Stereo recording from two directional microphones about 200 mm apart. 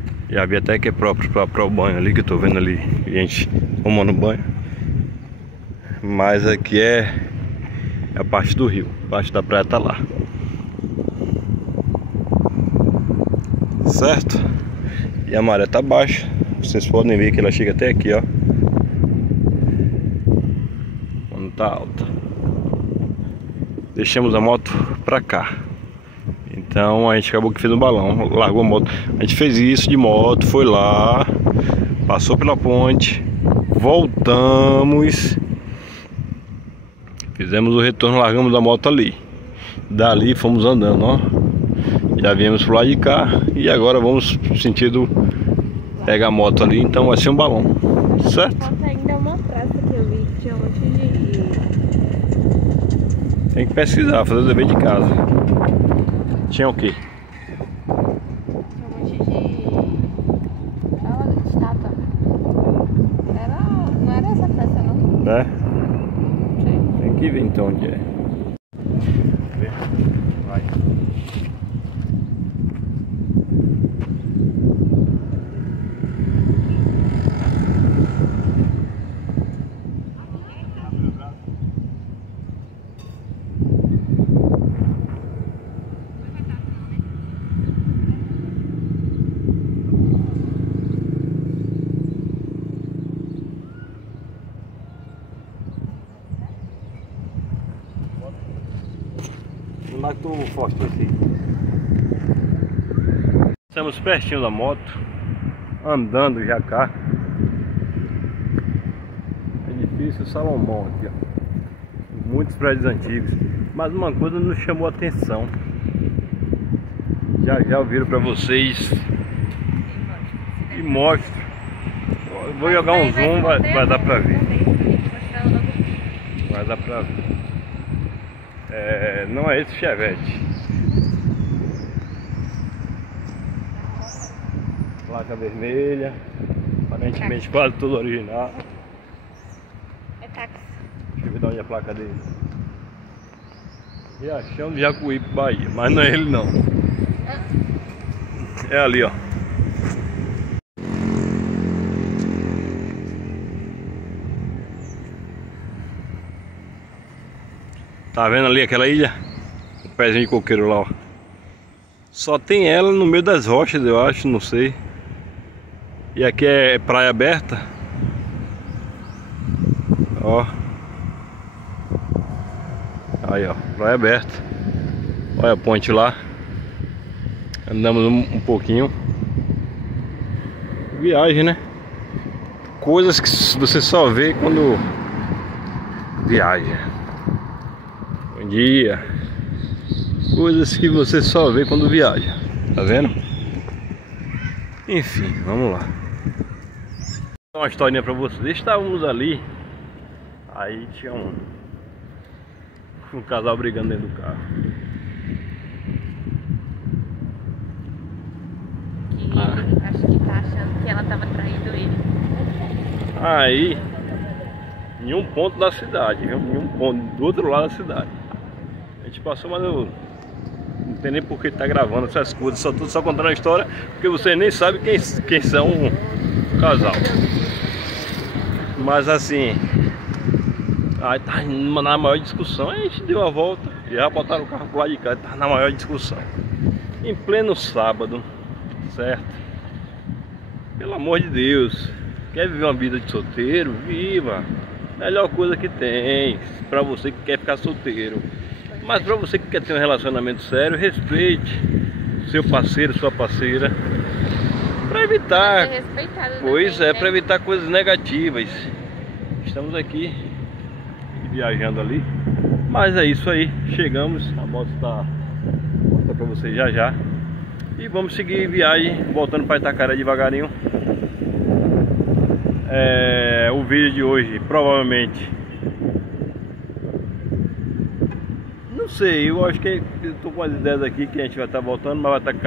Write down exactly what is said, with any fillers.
Já vi até que é próprio para o banho ali, que eu tô vendo ali gente tomando banho. Mas aqui é, é a parte do rio, a parte da praia tá lá. Certo? E a maré tá baixa. Vocês podem ver que ela chega até aqui, ó. Quando tá alta. Deixamos a moto pra cá. Então a gente acabou que fez um balão, largou a moto. A gente fez isso de moto, foi lá, passou pela ponte, voltamos, fizemos o retorno, largamos a moto ali. Dali fomos andando, ó. Já viemos pro lado de cá e agora vamos no sentido pegar a moto ali, então vai ser um balão, certo? Falta ainda uma praça que eu vi que tinha um monte de... Tem que pesquisar, fazer o dever de casa. Tinha o quê? Tinha um monte de... Era de estátua. Era... Não era essa praça não? É? Sim. Tem que ver então onde é. Vai. Muito forte aqui. Estamos pertinho da moto, andando já cá. Edifício Salomão aqui, ó. Muitos prédios antigos. Mas uma coisa nos chamou a atenção. Já já eu viro pra vocês e mostro. Vou jogar um zoom, vai, vai dar pra ver. Vai dar pra ver. É, não é esse Chevette. Placa vermelha. Aparentemente é quase tudo original. É táxi. Deixa eu ver de onde é a placa dele. Riachão de Jacuípe, Bahia. Mas não é ele não. É ali, ó. Tá vendo ali aquela ilha? O pezinho de coqueiro lá, ó. Só tem ela no meio das rochas, eu acho, não sei. E aqui é praia aberta. Ó. Aí, ó, praia aberta. Olha a ponte lá. Andamos um, um pouquinho. Viagem, né? Coisas que você só vê quando viaja. Bom dia. Coisas que você só vê quando viaja. Tá vendo? Enfim, vamos lá. Uma historinha pra vocês. Estávamos ali. Aí tinha um Um casal brigando dentro do carro. Que ah. acho que tá achando que ela tava traindo ele. Aí, em um ponto da cidade, viu? Em um ponto do outro lado da cidade. A gente passou, mas eu não tem nem por que tá gravando essas coisas. Só tô só contando a história, porque você nem sabe quem, quem são o casal. Mas assim, aí tá na maior discussão. A gente deu a volta e já botaram o carro pro lado de cá. Tá na maior discussão. Em pleno sábado, certo? Pelo amor de Deus, quer viver uma vida de solteiro? Viva! Melhor coisa que tem pra você que quer ficar solteiro. Mas pra você que quer ter um relacionamento sério, respeite seu parceiro, sua parceira. Pra evitar, pois é, pra evitar coisas negativas. Estamos aqui viajando ali, mas é isso aí, chegamos, a moto está mostrar para vocês já já e vamos seguir viagem, voltando para Itacaré devagarinho. É, o vídeo de hoje provavelmente, não sei, eu acho que eu tô com as ideias aqui que a gente vai estar voltando, mas vai estar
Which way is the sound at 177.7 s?
5° left (ahead or behind).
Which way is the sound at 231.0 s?
Centre (ahead or behind).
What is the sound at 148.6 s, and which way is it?
Speech, 5° left (ahead or behind).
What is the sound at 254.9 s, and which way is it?
Speech, 5° left (ahead or behind).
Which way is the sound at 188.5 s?
10° left (ahead or behind).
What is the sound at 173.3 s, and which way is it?
Speech, 10° left (ahead or behind).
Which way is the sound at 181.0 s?
35° left (ahead or behind).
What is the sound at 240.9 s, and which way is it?
Speech, centre (ahead or behind).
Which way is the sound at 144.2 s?
10° right (ahead or behind).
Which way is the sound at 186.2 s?
15° left (ahead or behind).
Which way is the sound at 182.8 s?
30° left (ahead or behind).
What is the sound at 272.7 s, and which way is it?
Speech, 10° left (ahead or behind).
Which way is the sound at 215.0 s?
5° left (ahead or behind).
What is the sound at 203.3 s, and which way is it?
Speech, 5° left (ahead or behind).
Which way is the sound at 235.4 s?
5° right (ahead or behind).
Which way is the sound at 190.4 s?
15° left (ahead or behind).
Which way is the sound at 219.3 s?
5° left (ahead or behind).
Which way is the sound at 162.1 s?
Centre (ahead or behind).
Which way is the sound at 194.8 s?
15° left (ahead or behind).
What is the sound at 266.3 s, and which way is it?
Speech, 10° left (ahead or behind).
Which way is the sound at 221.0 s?
Centre (ahead or behind).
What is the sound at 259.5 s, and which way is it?
Speech, 5° left (ahead or behind).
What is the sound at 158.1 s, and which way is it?
Speech, 5° right (ahead or behind).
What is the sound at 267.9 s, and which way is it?
Speech, 5° left (ahead or behind).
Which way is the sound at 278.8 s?
10° left (ahead or behind).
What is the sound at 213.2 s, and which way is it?
Speech, 5° left (ahead or behind).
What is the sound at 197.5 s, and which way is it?
Speech, 5° left (ahead or behind).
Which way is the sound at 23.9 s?
10° left (ahead or behind).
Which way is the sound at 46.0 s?
5° left (ahead or behind).